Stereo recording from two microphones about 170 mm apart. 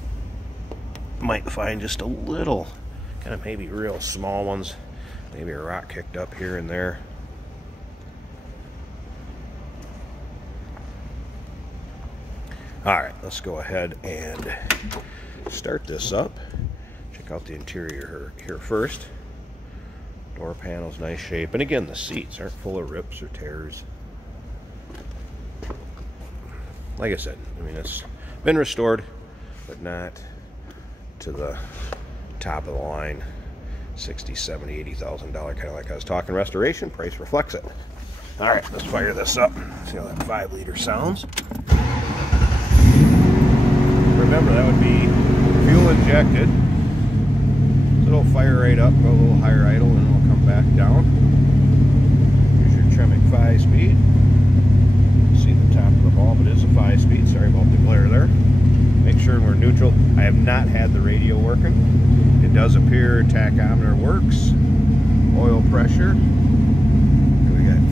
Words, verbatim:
Might find just a little, kind of maybe real small ones. Maybe a rock kicked up here and there. All right, let's go ahead and start this up. Check out the interior here first. Door panel's nice shape. And again, the seats aren't full of rips or tears. Like I said, I mean, it's been restored, but not to the top of the line. sixty, seventy, eighty thousand dollars, kind of like I was talking restoration. Price reflects it. All right, let's fire this up. See how that five liter sounds. Remember, that would be fuel injected. So it'll fire right up, go a little higher idle, and it'll come back down. Here's your Tremec five speed. See the top of the bulb, it is a five speed. Sorry about the glare there. Make sure we're neutral. I have not had the radio working. It does appear tachometer works. Oil pressure.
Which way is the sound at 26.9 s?
10° right (ahead or behind).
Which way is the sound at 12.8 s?
10° left (ahead or behind).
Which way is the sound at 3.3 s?
10° right (ahead or behind).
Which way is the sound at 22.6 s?
10° right (ahead or behind).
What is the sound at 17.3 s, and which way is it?
Speech, centre (ahead or behind).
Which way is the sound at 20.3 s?
5° left (ahead or behind).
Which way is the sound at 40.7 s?
30° right (ahead or behind).